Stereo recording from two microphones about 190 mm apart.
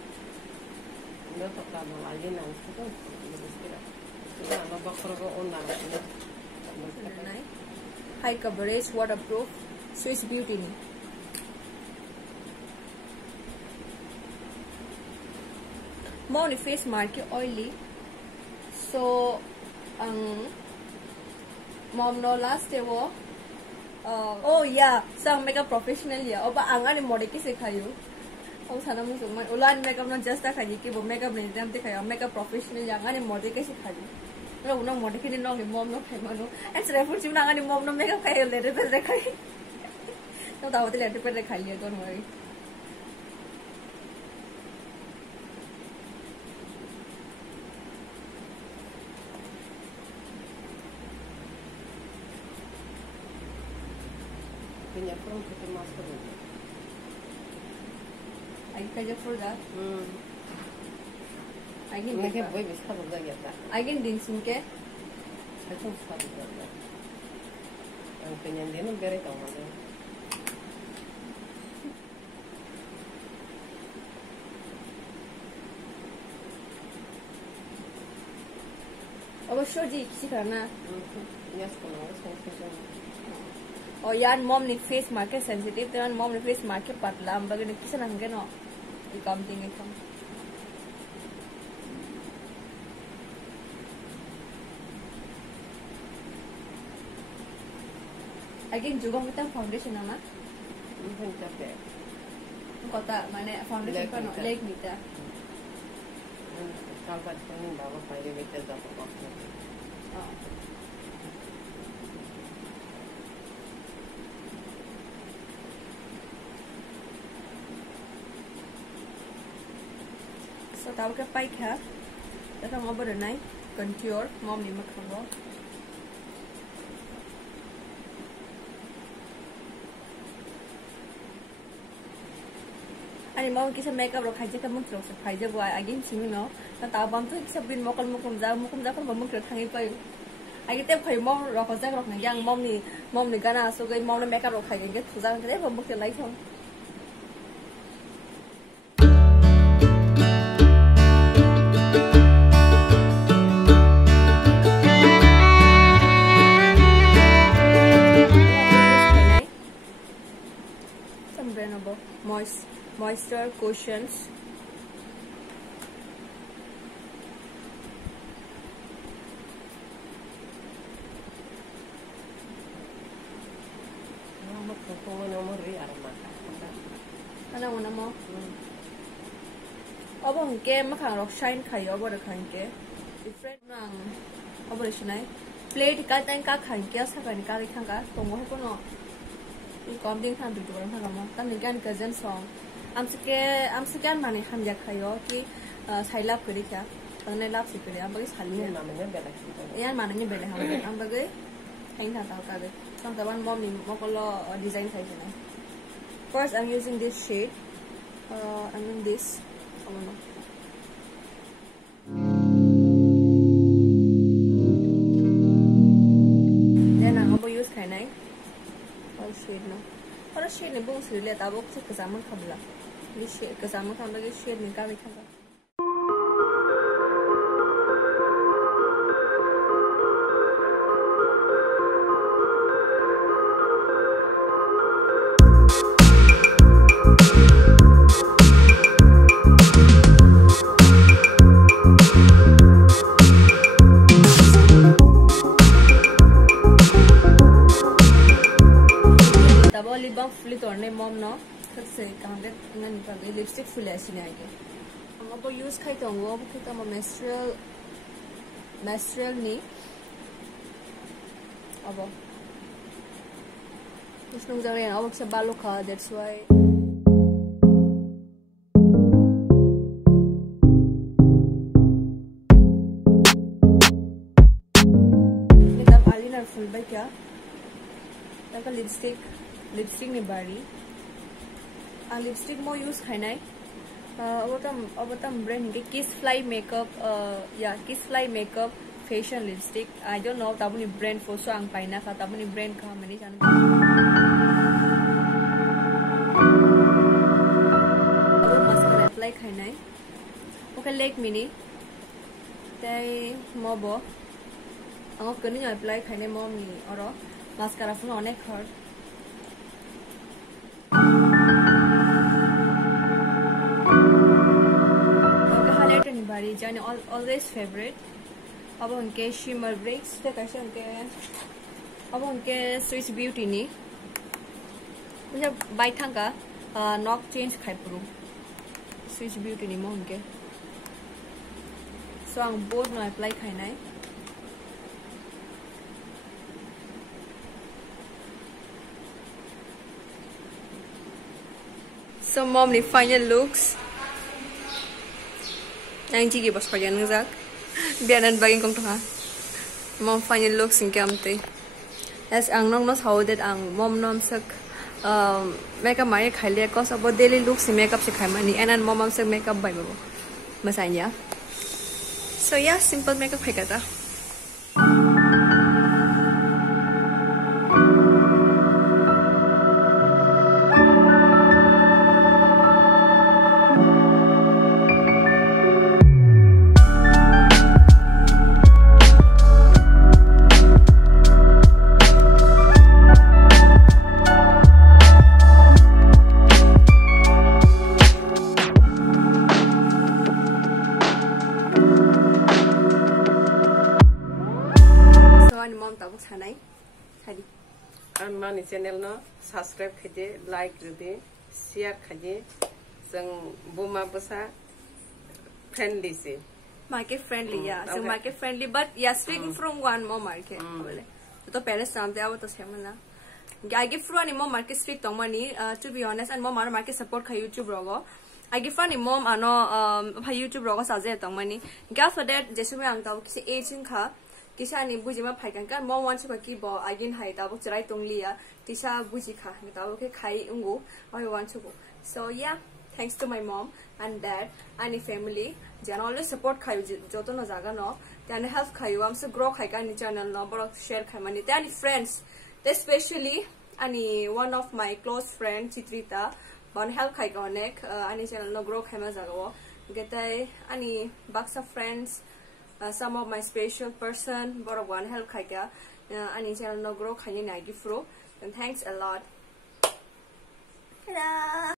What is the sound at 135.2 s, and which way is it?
A woman's voice, 10° left (ahead or behind).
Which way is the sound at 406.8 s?
10° left (ahead or behind).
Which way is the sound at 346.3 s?
Centre (ahead or behind).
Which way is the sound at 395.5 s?
15° left (ahead or behind).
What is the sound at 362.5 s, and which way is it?
Speech, centre (ahead or behind).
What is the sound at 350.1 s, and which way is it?
Speech, centre (ahead or behind).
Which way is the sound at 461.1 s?
15° left (ahead or behind).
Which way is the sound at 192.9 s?
10° left (ahead or behind).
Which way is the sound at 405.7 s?
5° right (ahead or behind).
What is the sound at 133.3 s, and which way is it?
A woman's voice, 10° left (ahead or behind).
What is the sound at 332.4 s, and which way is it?
Speech, 10° left (ahead or behind).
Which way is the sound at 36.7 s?
10° left (ahead or behind).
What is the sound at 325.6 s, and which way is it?
Speech, 10° left (ahead or behind).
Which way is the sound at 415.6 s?
15° left (ahead or behind).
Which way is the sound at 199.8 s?
15° left (ahead or behind).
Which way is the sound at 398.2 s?
5° right (ahead or behind).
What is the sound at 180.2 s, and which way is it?
A woman's voice, 10° left (ahead or behind).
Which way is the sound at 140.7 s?
10° left (ahead or behind).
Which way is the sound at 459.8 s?
20° left (ahead or behind).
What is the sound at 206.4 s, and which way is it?
A woman's voice, 10° left (ahead or behind).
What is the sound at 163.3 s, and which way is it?
A woman's voice, 10° left (ahead or behind).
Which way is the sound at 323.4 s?
Centre (ahead or behind).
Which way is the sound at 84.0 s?
15° left (ahead or behind).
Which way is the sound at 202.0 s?
15° left (ahead or behind).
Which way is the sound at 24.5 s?
15° left (ahead or behind).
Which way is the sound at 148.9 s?
Centre (ahead or behind).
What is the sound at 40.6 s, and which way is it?
A woman's voice, 15° left (ahead or behind).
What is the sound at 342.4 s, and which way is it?
A woman's voice, 5° left (ahead or behind).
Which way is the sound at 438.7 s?
15° left (ahead or behind).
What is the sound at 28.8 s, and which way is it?
A woman's voice, 15° left (ahead or behind).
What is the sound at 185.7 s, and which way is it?
A woman's voice, 10° left (ahead or behind).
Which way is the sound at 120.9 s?
10° left (ahead or behind).